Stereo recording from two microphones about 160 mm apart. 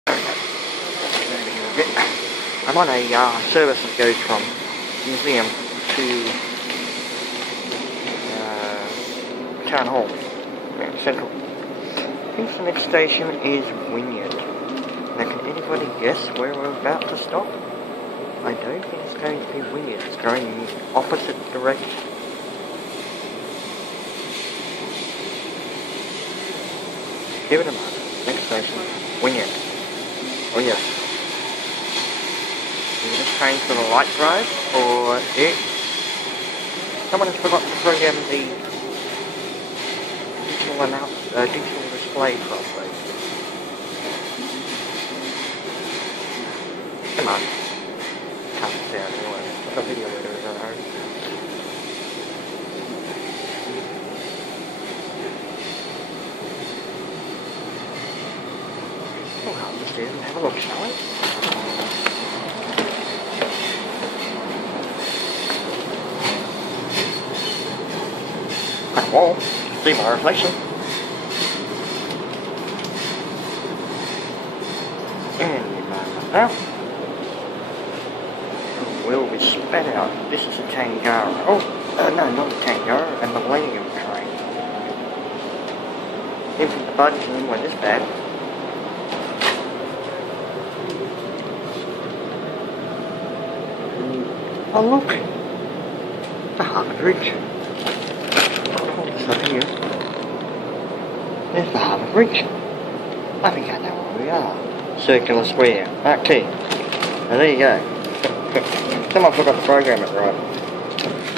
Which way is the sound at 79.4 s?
15° left (ahead or behind).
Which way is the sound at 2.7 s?
10° left (ahead or behind).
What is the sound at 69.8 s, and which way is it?
Speech, 10° left (ahead or behind).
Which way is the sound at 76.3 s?
15° left (ahead or behind).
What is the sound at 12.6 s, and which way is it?
Speech, 15° left (ahead or behind).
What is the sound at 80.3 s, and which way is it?
Speech, 10° left (ahead or behind).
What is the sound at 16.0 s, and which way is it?
Speech, 15° left (ahead or behind).